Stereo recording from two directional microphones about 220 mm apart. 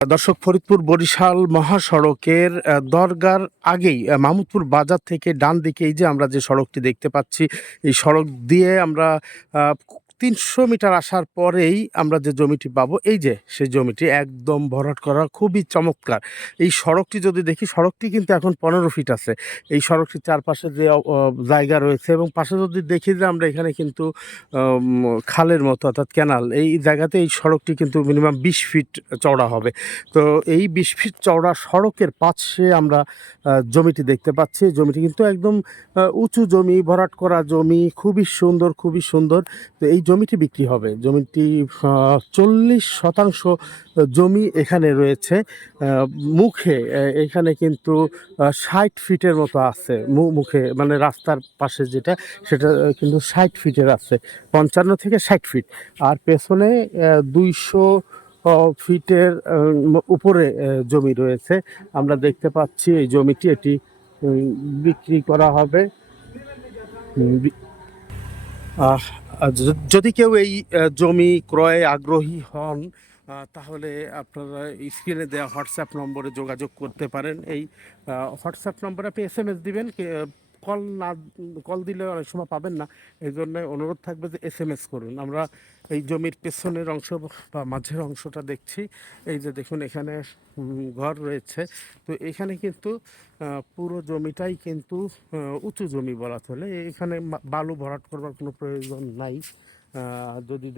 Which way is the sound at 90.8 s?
5° left (ahead or behind).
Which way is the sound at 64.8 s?
25° right (ahead or behind).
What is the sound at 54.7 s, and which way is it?
Speech, 10° right (ahead or behind).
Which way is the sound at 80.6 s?
5° right (ahead or behind).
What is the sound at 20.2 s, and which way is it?
Speech, 15° left (ahead or behind).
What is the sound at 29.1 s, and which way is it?
Speech, 10° right (ahead or behind).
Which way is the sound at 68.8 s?
5° left (ahead or behind).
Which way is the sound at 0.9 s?
Centre (ahead or behind).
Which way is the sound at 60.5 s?
10° right (ahead or behind).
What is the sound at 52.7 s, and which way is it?
Speech, 20° right (ahead or behind).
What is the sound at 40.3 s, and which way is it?
Speech, 20° right (ahead or behind).